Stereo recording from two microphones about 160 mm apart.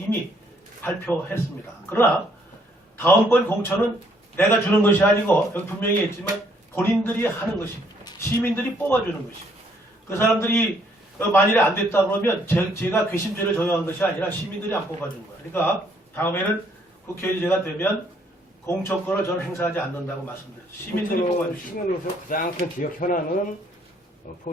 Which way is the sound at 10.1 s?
15° left (ahead or behind).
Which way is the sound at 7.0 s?
10° left (ahead or behind).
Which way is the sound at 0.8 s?
15° left (ahead or behind).